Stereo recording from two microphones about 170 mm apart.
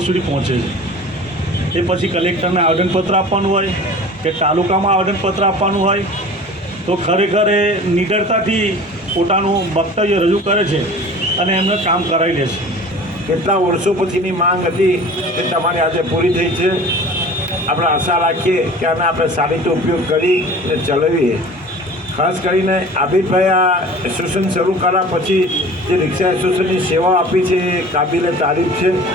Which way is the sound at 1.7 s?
35° right (ahead or behind).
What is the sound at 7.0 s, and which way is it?
A man's voice, 40° right (ahead or behind).